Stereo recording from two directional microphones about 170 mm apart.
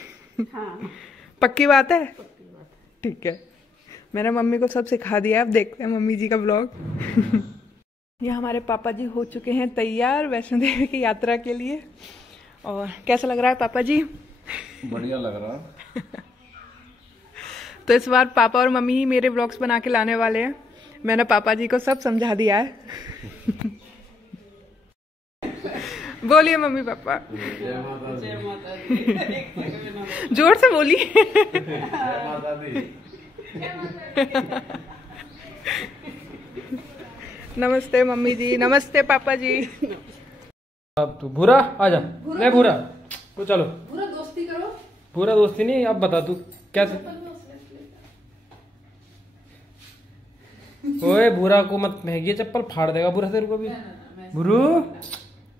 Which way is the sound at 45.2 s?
5° left (ahead or behind).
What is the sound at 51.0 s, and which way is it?
Speech, 5° left (ahead or behind).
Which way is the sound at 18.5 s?
Centre (ahead or behind).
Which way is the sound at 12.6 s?
10° right (ahead or behind).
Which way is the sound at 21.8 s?
20° right (ahead or behind).